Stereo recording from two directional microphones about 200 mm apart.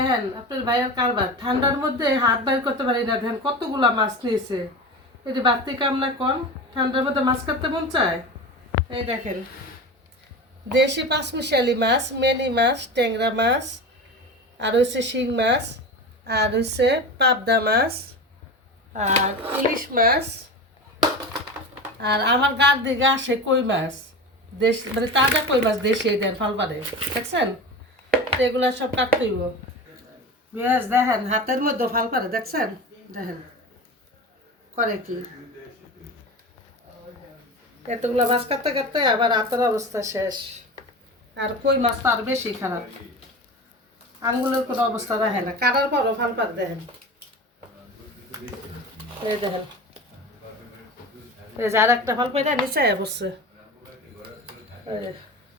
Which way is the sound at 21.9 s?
60° right (ahead or behind).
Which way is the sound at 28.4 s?
65° right (ahead or behind).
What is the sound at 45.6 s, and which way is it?
A woman's voice, 50° right (ahead or behind).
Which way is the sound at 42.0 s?
10° right (ahead or behind).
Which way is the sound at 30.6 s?
10° right (ahead or behind).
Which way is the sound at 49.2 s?
25° right (ahead or behind).